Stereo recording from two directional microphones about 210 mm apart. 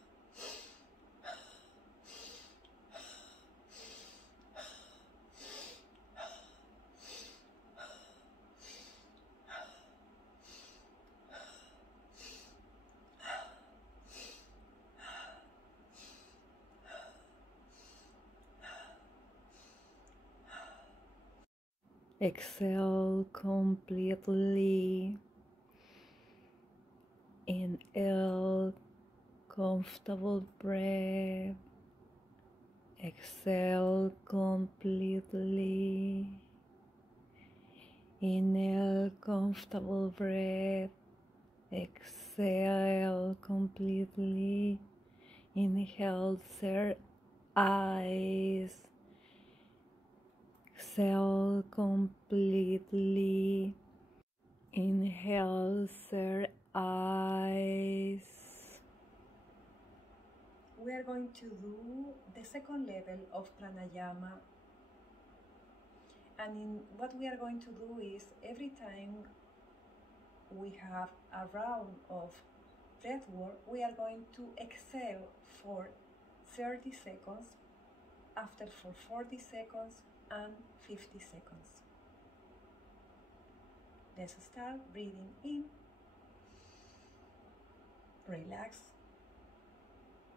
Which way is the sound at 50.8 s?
Centre (ahead or behind).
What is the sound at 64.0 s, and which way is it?
Speech, centre (ahead or behind).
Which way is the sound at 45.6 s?
Centre (ahead or behind).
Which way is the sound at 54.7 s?
10° left (ahead or behind).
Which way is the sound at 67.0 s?
5° left (ahead or behind).